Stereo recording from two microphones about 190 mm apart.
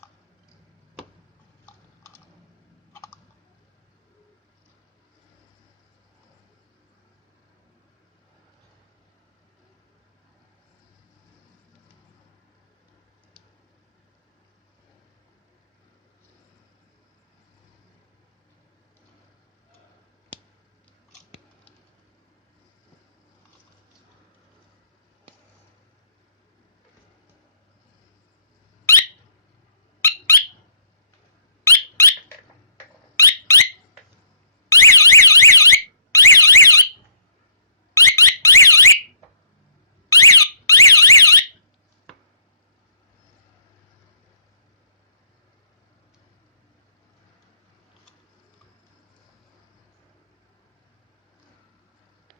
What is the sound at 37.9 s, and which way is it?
Alarm, 15° left (ahead or behind).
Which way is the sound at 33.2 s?
15° left (ahead or behind).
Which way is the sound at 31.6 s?
15° left (ahead or behind).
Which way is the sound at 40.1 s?
15° left (ahead or behind).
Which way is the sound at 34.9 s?
15° left (ahead or behind).